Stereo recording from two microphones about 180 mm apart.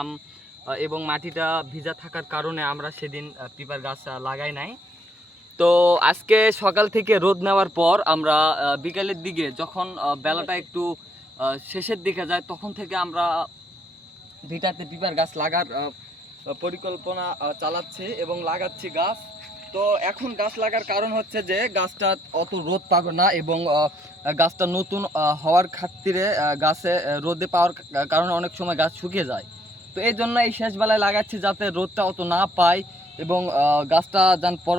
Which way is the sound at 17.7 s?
65° right (ahead or behind).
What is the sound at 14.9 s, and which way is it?
Speech, 35° right (ahead or behind).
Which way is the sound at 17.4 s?
55° right (ahead or behind).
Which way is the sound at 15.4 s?
55° right (ahead or behind).